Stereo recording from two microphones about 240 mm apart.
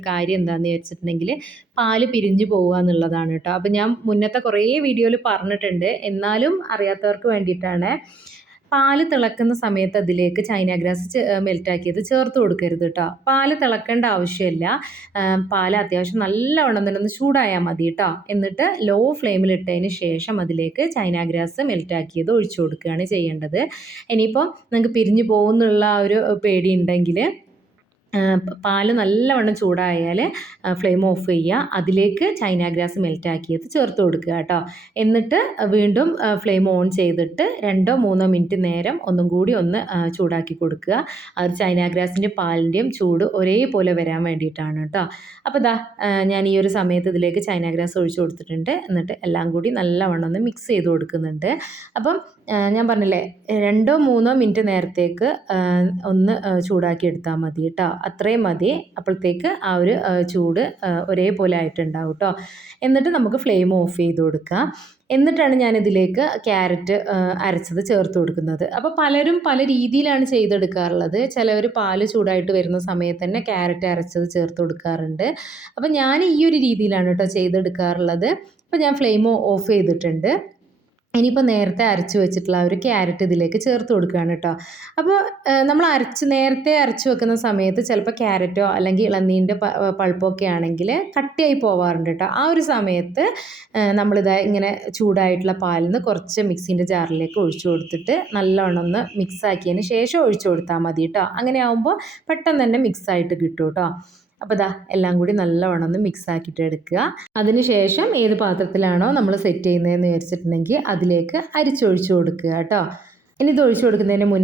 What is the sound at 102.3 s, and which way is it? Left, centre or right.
Speech, centre.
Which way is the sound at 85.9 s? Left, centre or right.
Centre.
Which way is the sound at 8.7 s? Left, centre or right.
Centre.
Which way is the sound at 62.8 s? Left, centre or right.
Centre.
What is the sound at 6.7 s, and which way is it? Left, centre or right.
A woman's voice, right.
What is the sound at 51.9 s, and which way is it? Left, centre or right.
A woman's voice, centre.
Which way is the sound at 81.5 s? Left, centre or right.
Centre.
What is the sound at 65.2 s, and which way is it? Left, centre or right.
A woman's voice, centre.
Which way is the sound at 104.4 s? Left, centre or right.
Centre.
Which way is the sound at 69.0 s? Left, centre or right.
Centre.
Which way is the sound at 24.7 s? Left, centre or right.
Centre.